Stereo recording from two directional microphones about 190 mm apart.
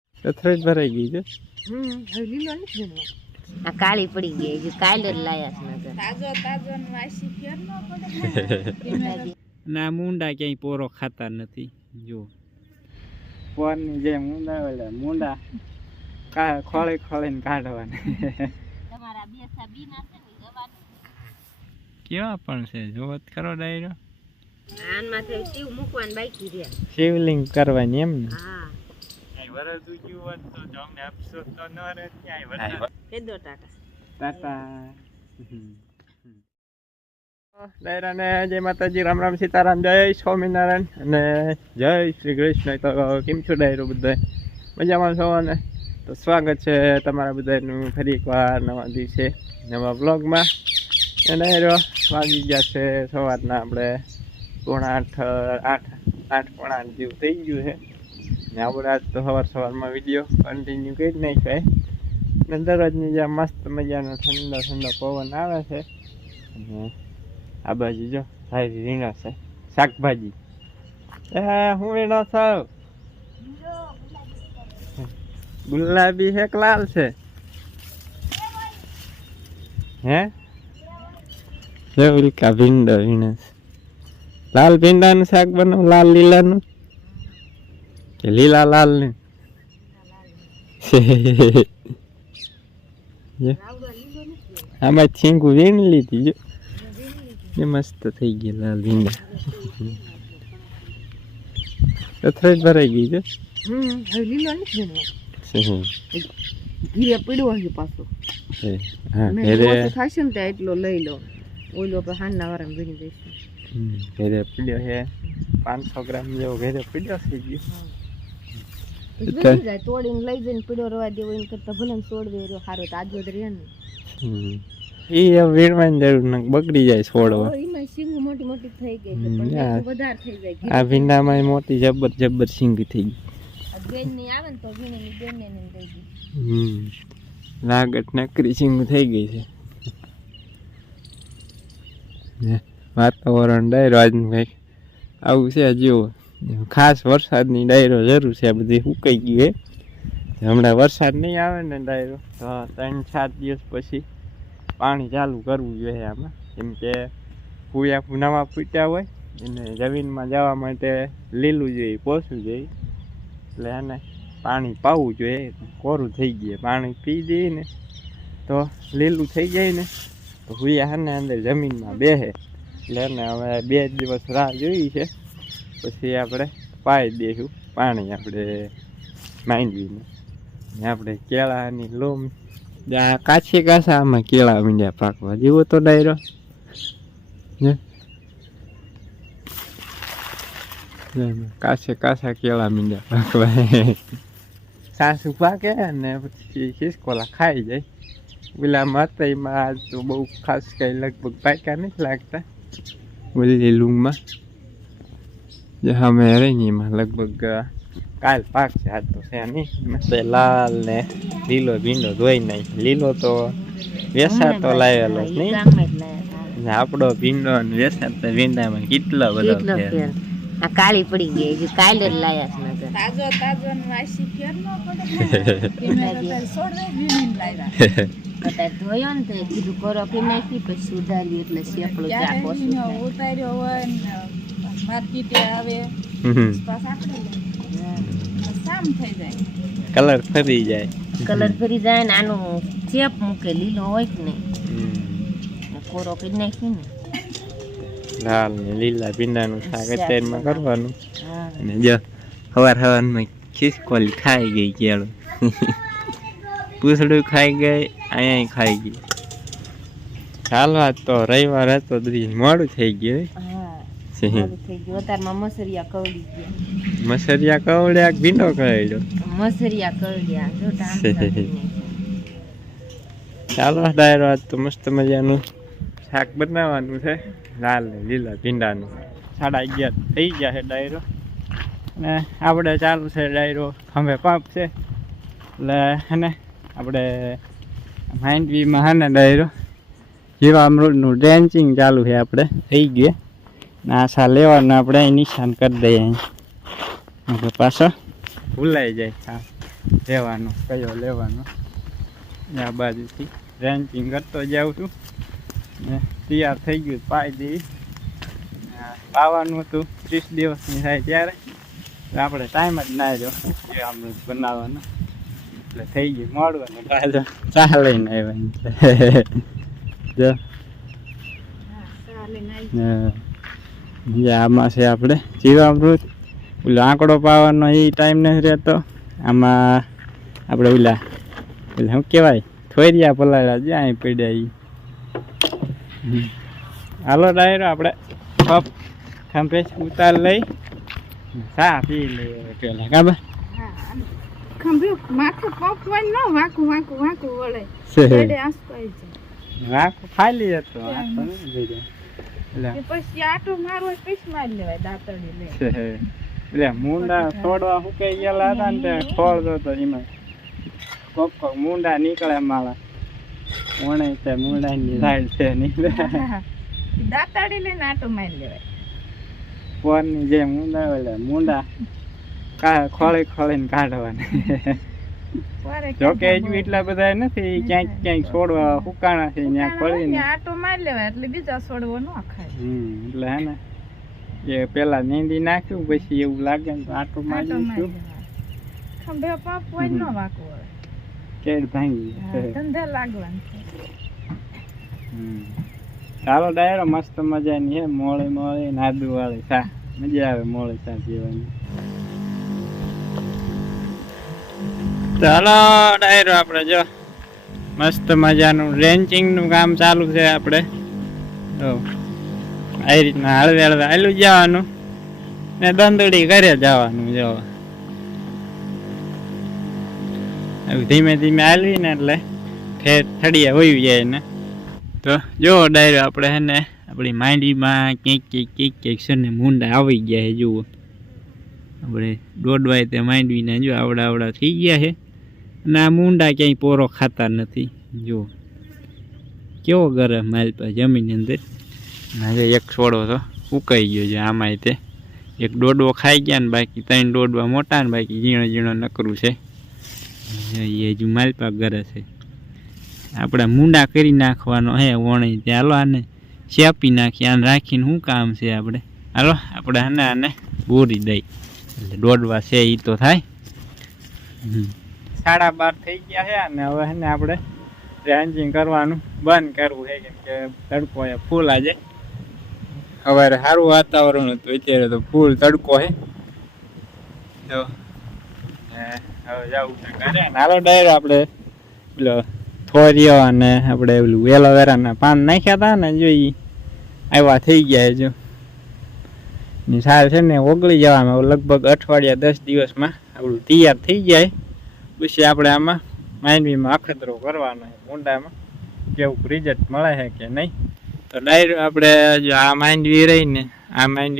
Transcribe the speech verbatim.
અથડાઈ ભરાઈ ગઈ છે. હમ હવે લીલો નથી જણવા. આ કાળી પડી ગઈ જો કાલ જ લાયા છે નગર. તાજો તાજો ને વાસી ફેર ન પડે. ના મુંડા ક્યાંય પોરો ખાતા નથી જો. પોરની જે મુંડા ઓલા મુંડા કા ખોળે ખોળીને કાઢવાના. તમારા બે સાબી ના છે ને જવાનું. કેવા પણ છે જોત કરો ડાયરો. આન માથે શિવ મૂકવાનું બાકી રહ્યા. શિવલિંગ કરવાની એમ ને. હા. વરદ ઉજ્યું હોત તો તમને અફસોસ તો ન રહે ક્યાંય વરદ. કેદો ટાટા. ટાટા. ડાયરાને જય માતાજી, રામ રામ, સીતારામ, જય સ્વામિનારાયણ અને જય શ્રી કૃષ્ણ. તો કેમ છો ડાયરો બધા? મજામાં છો ને? તો સ્વાગત છે તમારા બધાનું ફરી એકવાર નવા દિવસે નવા બ્લોગમાં. ડાયરો વાગી ગયા છે સવારના આપણે પોણા આઠ આઠ આઠ પોણા આઠ જેવું થઈ ગયું છે ને આપણે આજ તો સવાર સવારમાં વિડીયો કન્ટિન્યુ કરી નાખાય ને દરરોજની જ્યાં મસ્ત મજાનો ઠંડો ઠંડો પવન આવે છે. અને આ બાજુ જો સારી રીંગણા છે, શાકભાજી. એ હું રીંગણો છું? ગુલાબી છે કે લાલ છે? હે ઉલ્કા ભીંડા રીંગણા છે. લાલ ભીંડાનું શાક બનાવ, લાલ લીલાનું કે લીલા લાલ ને? આમાં છીંકું વીણી લીધી જો એ મસ્ત થઈ ગઈ લાલ ભીંડા. અથડાઈ ભરાઈ ગઈ છે. હમ હવે લીલો નથી જણવા. ઘીરે પડ્યો છે પાછો. હા ઘરે થાશે ને ત્યાં એટલો લઈ લો. ઓલો આપણે હાંડના વાળામાં વીણી દઈશું. હમ ઘરે પડ્યો છે પાંચસો ગ્રામ જેવો ઘરે પડ્યો થઈ ગયો. તોડીને લઈ જઈને પીડો રવા દેવો એમ કરતા ભલે છોડ દે સારો તો આજો રહે ને. એ વીણવાની જરૂર ન બગડી જાય છોડવા. એમાં સિંગ મોટી મોટી થઈ ગઈ છે પણ વધારે થઈ જાય. આ ભીંડામાં મોટી જબર જબર સિંગ થઈ ગઈ. બેન ની આવે ને તો વીણેલી બેન ને દઈ દી. હમ લાગટ નકરી સિંગ થઈ ગઈ છે. વાતાવરણ ડાયરો આજનું ભાઈ આવું છે. જુઓ ખાસ વરસાદની ડાયરો જરૂર છે. આ બધી સુકાઈ ગયું હે. હમણાં વરસાદ નહીં આવે ને ડાયરો તો ત્રણ સાત દિવસ પછી પાણી ચાલુ કરવું જોઈએ આમાં. કેમ કે ફૂયા નવા ફૂટ્યા હોય એને જમીનમાં જવા માટે લીલું જોઈએ, પોસવું જોઈએ. એટલે એને પાણી પાવું જોઈએ. કોરું થઈ ગયું પાણી પી દઈએ ને તો લીલું થઈ જાય ને તો ફૂયા એને અંદર જમીનમાં બેસે. એટલે એને હવે બે દિવસ રાહ જોઈ છે પછી આપણે પાઈ દઈશું પાણી આપણે માંડીને. આપણે કેળાની લોમ કાચે કાચા આમાં કેળા મીંડ્યા પાકવા જેવો તો ડાયરો. કાચે કાચા કેળા મીંડ્યા પાકવા. સાસુ પાકે ને પછી ખિસકોલા ખાઈ જાય. પેલા મતઈમાં આજ તો બહુ ખાસ કઈ લગભગ પાક્યા નથી લાગતા. ઓલી લૂંગમાં અમે રહી એમાં લગભગ કાલ પાક છે. આજ તો છે નહીં. મસ્ત લાલ ને લીલો ભીંડો ધોઈ નાખી. લીલો તો વેસાતો લાવેલો નહીં. આપણો ભીંડો ને વેસાતા ભીંડામાં કેટલો બધો ફેર. આ કાળી પડી ગઈ જો કાલ જ લાયા છે નગર. તાજો તાજો ને વાસી ફેર ન પડે. છોડવે ભીંડીને લાવ્યા. કટા ધોયો ને તો કીધું કરો કે નાખી પછી સુધારી એટલે શેકડો ચાકો ઉતાર્યો હોય ને માર્કેટે આવે કલર ફરી જાય. કલર ફરી જાય ને આનું ચેપ મૂકે લીલો હોય કે નહીં કોરો કરી નાખી ને. લાલ ને લીલા ભીંડાનું શાક અત્યારમાં કરવાનું. અને જો સવાર સવારમાં ખિસકોલી ખાઈ ગઈ કેળું. પૂછડું ખાઈ ગઈ, અહીંયા ખાઈ ગઈ. હાલવા તો રવિવાર હતો મોડું થઈ ગયું. મસરિયા કવડી ગયા. મસરિયા કવડ્યા ભીંડો કવડ્યો. મસરિયા કવડ્યા. ચાલો ડાયરો આજ તો મસ્ત મજાનું શાક બનાવવાનું છે. લાલ ને લીલા ભીંડાનું. સાડા અગિયાર થઈ ગયા છે ડાયરો. અને આપણે ચાલુ છે ડાયરો ખંભે પાંપ છે એટલે હે આપણે માંડવીમાં હે ને ડાયરો જીવામૃતનું ડ્રેન્ચિંગ ચાલુ છે. આપણે થઈ ગયા ને આશા લેવાનું આપણે અહીં નિશાન કરી દઈએ. અહીં પાછો ભૂલાઈ જાય હા લેવાનો કયો લેવાનો. આ બાજુથી ડ્રેન્ચિંગ કરતો જાઉં છું ને તૈયાર થઈ ગયું પાઈ દેવી. પાવાનું હતું ત્રીસ દિવસની થાય ત્યારે આપણે ટાઈમ જ ના રહ્યો જીવામૃત બનાવવાનો એટલે થઈ ગયું મોડું અને પાછો ચા લઈને આવ્યા જો આમાં છે આપણે જીવામૃત. ઓલો આંકડો પાવાનો એ ટાઈમ નથી રહેતો. આમાં આપણે ઓલા એટલે શું કહેવાય થોરિયા પલાળ્યા જ્યાં પડ્યા એ. હાલો ડાયરો આપણે પપ ખંભે ઉતાર લઈ ચા પી લઈએ પેલા કાબા. વાંકું ખાલી હતો એટલે મૂંડા છોડવા સુકાઈ ગયેલા હતા ને ખોળ તો એમાં કોક કોક મૂંડા નીકળે માળા ઓણે તે મૂંડા ની સાઈડ છે નીકળે દાતાડી લઈને આટો મારી લેવાય. પોર ની જે મૂંડા હોય મૂંડા ખોળી ખોળીને કાઢવાના. જોકે એટલા બધા નથી ક્યાંક ક્યાંક છોડવા ફૂકાણા છે ત્યાં ખોળીને આટો મારી લેવાય એટલે બીજા છોડવો ન ખાય. હમ એટલે હે ને એ પેલા નીંદી નાખ્યું પછી એવું લાગે ને તો આટો મારી દઈશું. ખંભે પાપ હોય ન વાકવું હોય કેડ ભાંગી ધંધે લાગવાનું છે. હમ ચાલો ડાયરો મસ્ત મજાની હે મોળી મોળી નાદુ વાળી ચા મજા આવે મોળી ચા પીવાની. ચાલો ડાયરો આપણે જો મસ્ત મજાનું રેન્ચિંગનું કામ ચાલુ છે. આપણે તો આવી રીતના હળવે હળવે હાલું જવાનું ને દંદડી ઘરે જવાનું. જો ધીમે ધીમે હાલવી ને એટલે ફેર થડિયા હોઈ જાય ને. તો જો ડાયરો આપણે હે ને આપણી માંડીમાં ક્યાંક ક્યાંક ક્યાંક ક્યાંક છે ને મૂંડા આવી ગયા છે. જુઓ આપણે દોડવાય તે માંડવીના જો આવડા આવડા થઈ ગયા છે અને આ મૂંડા ક્યાંય પોરો ખાતા નથી. જો કેવો ગરમ માલ પર જમીન અંદર આજે એક છોડો તો ઉકાઈ ગયો છે. આમાંય તે એક દોડવો ખાઈ ગયા ને બાકી ત્રણ દોડવા મોટા ને બાકી ઝીણો ઝીણો નકરું છે. એ હજુ માલપાક ગરે છે. આપણે મૂંડા કરી નાખવાનો હે વણી ત્યાં. હાલો આને શેપી નાખી આને રાખીને શું કામ છે આપણે. હાલો આપણે આને આને બોરી દઈ એટલે દોડવા છે એ તો થાય. સાડા બાર થઈ ગયા છે અને હવે ને આપણે રેન્ચિંગ કરવાનું બંધ કરવું છે કેમ કે તડકો એ ફૂલ આજે સવારે સારું વાતાવરણ હતું અત્યારે તો ફૂલ તડકો છે. તો હવે જવું છે ઘરે. હાલો ડાયરો આપણે પેલો થોરિયો અને આપણે પેલું એલોવેરાના પાન નાખ્યા હતા ને જોઈ આવ્યા થઈ ગયા જો ની સાલ છે ને ઓગળી જવામાં લગભગ અઠવાડિયા દસ દિવસમાં આપણું તૈયાર થઈ જાય. પછી આપણે આમાં માંડવીમાં અખતરો કરવાનો છે મૂંડામાં કેવું રિઝલ્ટ મળે છે કે નહીં. તો ડાયરેક્ટ આપણે જો આ માંડવી રહી ને આ માંડવી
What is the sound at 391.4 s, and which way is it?
Speech, 5° right (ahead or behind).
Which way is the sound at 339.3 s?
Centre (ahead or behind).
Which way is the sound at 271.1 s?
10° left (ahead or behind).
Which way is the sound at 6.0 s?
45° left (ahead or behind).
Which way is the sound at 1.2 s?
20° right (ahead or behind).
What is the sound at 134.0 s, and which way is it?
Speech, 50° right (ahead or behind).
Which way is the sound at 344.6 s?
Centre (ahead or behind).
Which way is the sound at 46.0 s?
5° right (ahead or behind).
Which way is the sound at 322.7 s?
20° left (ahead or behind).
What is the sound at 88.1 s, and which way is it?
Speech, 25° left (ahead or behind).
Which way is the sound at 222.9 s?
40° left (ahead or behind).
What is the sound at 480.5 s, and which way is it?
Speech, 25° left (ahead or behind).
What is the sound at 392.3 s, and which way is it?
Speech, 15° right (ahead or behind).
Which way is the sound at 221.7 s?
15° right (ahead or behind).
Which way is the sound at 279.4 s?
5° right (ahead or behind).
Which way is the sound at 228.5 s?
10° right (ahead or behind).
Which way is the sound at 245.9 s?
5° left (ahead or behind).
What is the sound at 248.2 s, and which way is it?
Speech, 5° left (ahead or behind).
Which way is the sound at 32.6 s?
Centre (ahead or behind).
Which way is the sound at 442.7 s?
10° left (ahead or behind).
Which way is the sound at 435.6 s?
5° right (ahead or behind).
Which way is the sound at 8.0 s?
15° left (ahead or behind).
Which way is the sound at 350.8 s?
20° right (ahead or behind).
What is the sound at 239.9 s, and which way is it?
Speech, 5° left (ahead or behind).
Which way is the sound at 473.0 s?
15° left (ahead or behind).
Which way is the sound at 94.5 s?
35° left (ahead or behind).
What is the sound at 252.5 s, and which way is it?
Speech, 15° left (ahead or behind).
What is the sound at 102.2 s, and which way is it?
Speech, 20° left (ahead or behind).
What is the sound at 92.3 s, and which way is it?
Bird, 15° right (ahead or behind).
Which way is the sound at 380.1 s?
15° right (ahead or behind).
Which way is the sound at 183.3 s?
25° left (ahead or behind).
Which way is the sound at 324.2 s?
20° left (ahead or behind).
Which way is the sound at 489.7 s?
15° left (ahead or behind).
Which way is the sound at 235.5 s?
25° left (ahead or behind).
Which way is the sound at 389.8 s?
15° right (ahead or behind).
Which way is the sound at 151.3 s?
5° right (ahead or behind).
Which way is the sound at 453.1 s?
Centre (ahead or behind).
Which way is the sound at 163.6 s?
10° right (ahead or behind).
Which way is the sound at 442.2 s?
15° left (ahead or behind).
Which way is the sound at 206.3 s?
5° left (ahead or behind).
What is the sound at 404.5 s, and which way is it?
Speech, 5° right (ahead or behind).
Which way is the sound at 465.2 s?
5° right (ahead or behind).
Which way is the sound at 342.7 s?
40° left (ahead or behind).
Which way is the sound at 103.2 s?
20° right (ahead or behind).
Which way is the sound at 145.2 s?
25° left (ahead or behind).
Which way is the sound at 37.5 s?
10° right (ahead or behind).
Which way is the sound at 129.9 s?
60° right (ahead or behind).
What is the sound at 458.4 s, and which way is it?
Speech, 5° right (ahead or behind).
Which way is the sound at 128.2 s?
55° right (ahead or behind).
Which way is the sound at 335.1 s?
15° left (ahead or behind).